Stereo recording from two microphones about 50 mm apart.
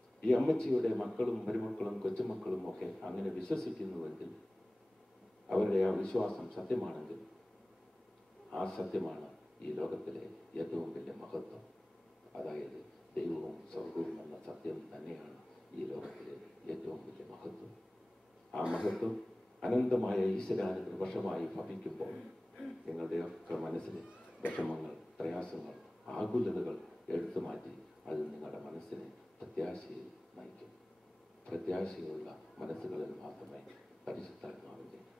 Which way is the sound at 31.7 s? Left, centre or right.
Centre.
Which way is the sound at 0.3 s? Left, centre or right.
Centre.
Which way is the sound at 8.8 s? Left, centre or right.
Centre.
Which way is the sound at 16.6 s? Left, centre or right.
Centre.